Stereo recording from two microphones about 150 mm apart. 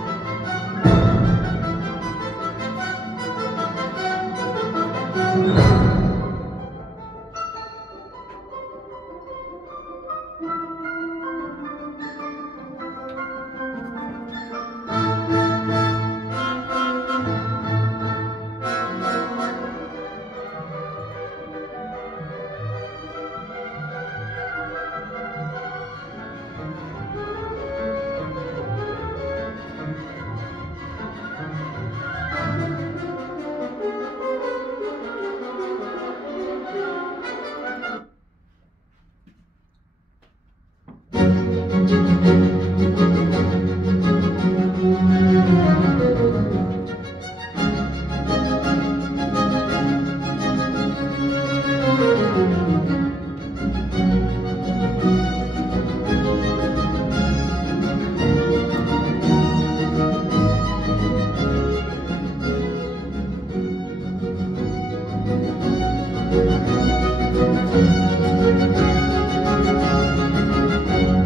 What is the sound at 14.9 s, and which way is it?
Music, 30° left (ahead or behind).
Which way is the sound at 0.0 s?
30° left (ahead or behind).